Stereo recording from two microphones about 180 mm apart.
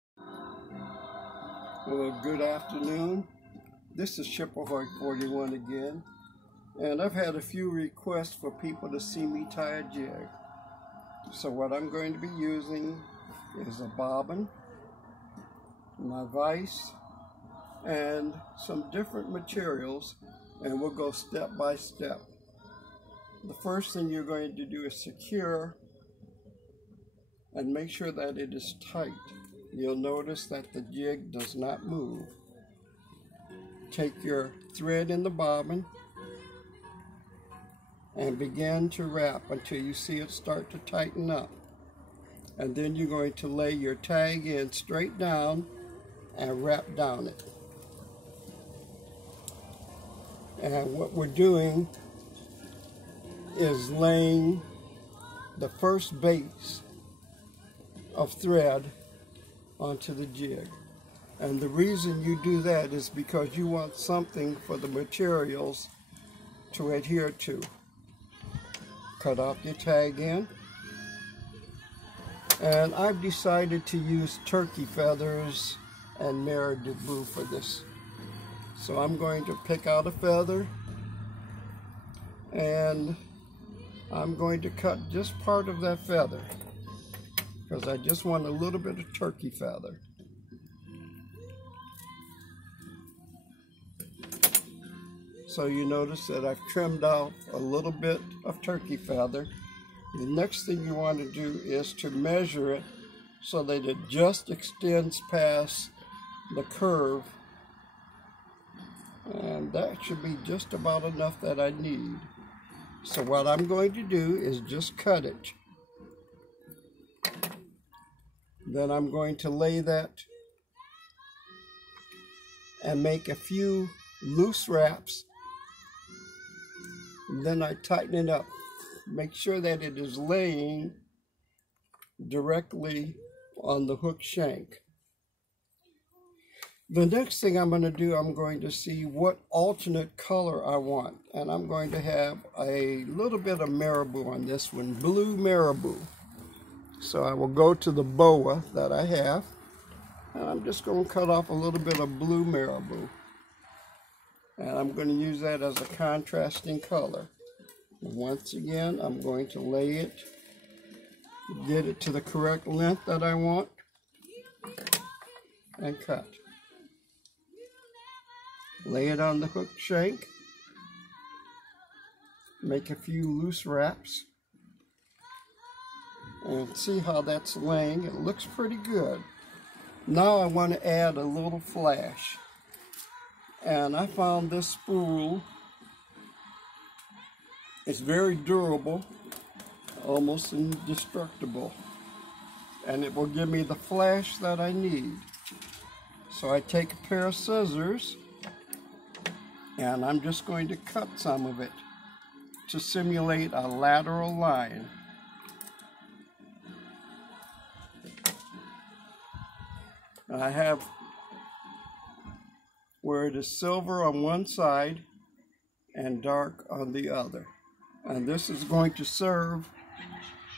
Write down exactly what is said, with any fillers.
Well, good afternoon. This is Chippewa forty-one again, and I've had a few requests for people to see me tie a jig. So what I'm going to be using is a bobbin, my vise, and some different materials, and we'll go step by step. The first thing you're going to do is secure and make sure that it is tight. You'll notice that the jig does not move. Take your thread in the bobbin and begin to wrap until you see it start to tighten up. And then you're going to lay your tag in straight down and wrap down it. And what we're doing is laying the first base of thread onto the jig. And the reason you do that is because you want something for the materials to adhere to. Cut off your tag in. And I've decided to use turkey feathers and marabou for this. So I'm going to pick out a feather and I'm going to cut just part of that feather because I just want a little bit of turkey feather. So you notice that I've trimmed out a little bit of turkey feather. The next thing you want to do is to measure it so that it just extends past the curve. And that should be just about enough that I need. So what I'm going to do is just cut it. Then I'm going to lay that and make a few loose wraps. And then I tighten it up. Make sure that it is laying directly on the hook shank. The next thing I'm going to do, I'm going to see what alternate color I want. And I'm going to have a little bit of marabou on this one, blue marabou. So I will go to the boa that I have, and I'm just going to cut off a little bit of blue marabou. And I'm going to use that as a contrasting color. And once again, I'm going to lay it, get it to the correct length that I want, and cut. Lay it on the hook shank, make a few loose wraps, and see how that's laying. It looks pretty good. Now I want to add a little flash. And I found this spool. It's very durable, almost indestructible. And it will give me the flash that I need. So I take a pair of scissors and I'm just going to cut some of it to simulate a lateral line. I have where it is silver on one side and dark on the other. And this is going to serve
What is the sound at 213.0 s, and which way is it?
Speech, 5° left (ahead or behind).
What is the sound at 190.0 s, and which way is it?
Speech, 10° left (ahead or behind).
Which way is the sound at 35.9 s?
15° right (ahead or behind).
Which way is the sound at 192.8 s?
5° left (ahead or behind).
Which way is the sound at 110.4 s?
25° left (ahead or behind).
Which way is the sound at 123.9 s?
20° right (ahead or behind).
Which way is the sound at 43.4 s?
30° left (ahead or behind).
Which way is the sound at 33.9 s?
30° left (ahead or behind).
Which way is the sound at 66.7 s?
15° left (ahead or behind).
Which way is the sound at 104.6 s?
25° left (ahead or behind).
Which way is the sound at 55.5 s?
30° left (ahead or behind).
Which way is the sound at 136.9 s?
30° left (ahead or behind).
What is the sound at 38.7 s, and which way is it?
Speech, 25° left (ahead or behind).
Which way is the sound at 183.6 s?
15° left (ahead or behind).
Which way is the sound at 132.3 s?
30° left (ahead or behind).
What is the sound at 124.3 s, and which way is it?
Speech, 20° left (ahead or behind).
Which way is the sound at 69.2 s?
20° left (ahead or behind).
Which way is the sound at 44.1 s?
30° left (ahead or behind).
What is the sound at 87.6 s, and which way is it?
Speech, 15° left (ahead or behind).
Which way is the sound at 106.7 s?
25° left (ahead or behind).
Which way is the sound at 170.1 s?
20° right (ahead or behind).